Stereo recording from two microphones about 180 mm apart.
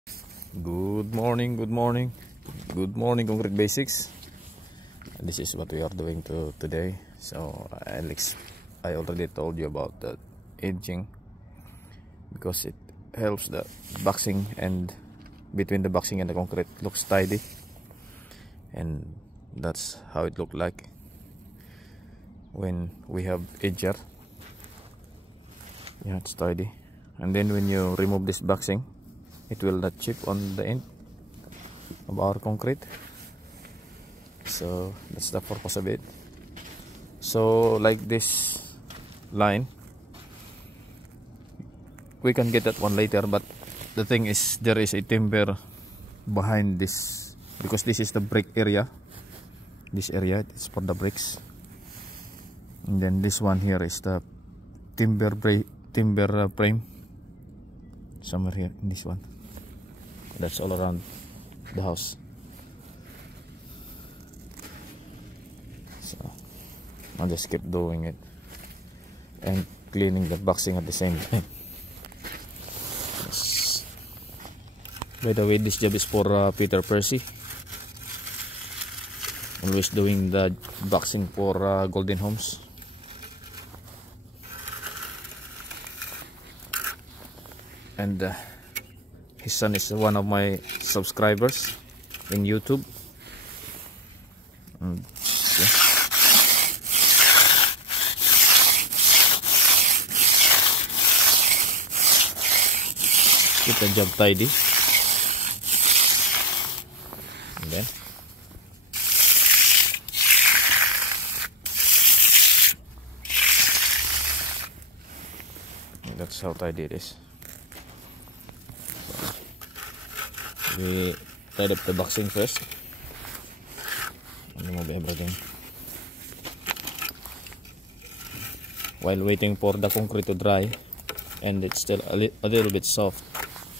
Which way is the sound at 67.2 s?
25° left (ahead or behind).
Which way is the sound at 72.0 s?
55° right (ahead or behind).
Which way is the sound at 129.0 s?
30° left (ahead or behind).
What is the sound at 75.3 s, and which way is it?
Speech, 30° left (ahead or behind).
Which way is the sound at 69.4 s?
20° left (ahead or behind).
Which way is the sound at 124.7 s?
35° left (ahead or behind).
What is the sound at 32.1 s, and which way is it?
Speech, 20° left (ahead or behind).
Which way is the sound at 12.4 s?
10° left (ahead or behind).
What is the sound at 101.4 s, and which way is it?
Rub, 45° right (ahead or behind).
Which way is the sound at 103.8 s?
25° left (ahead or behind).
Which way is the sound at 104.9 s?
40° right (ahead or behind).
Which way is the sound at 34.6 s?
20° left (ahead or behind).